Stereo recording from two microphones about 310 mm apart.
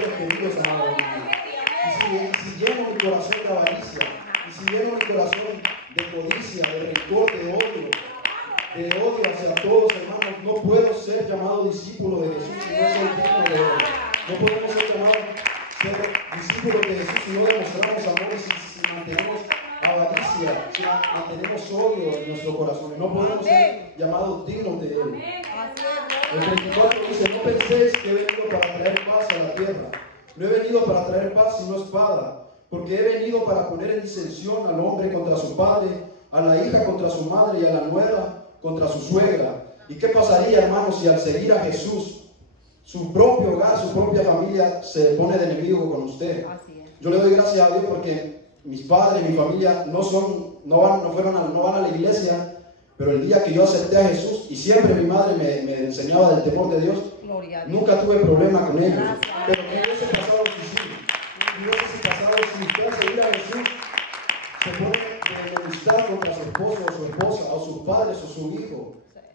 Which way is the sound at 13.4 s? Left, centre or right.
Left.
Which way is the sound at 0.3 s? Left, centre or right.
Left.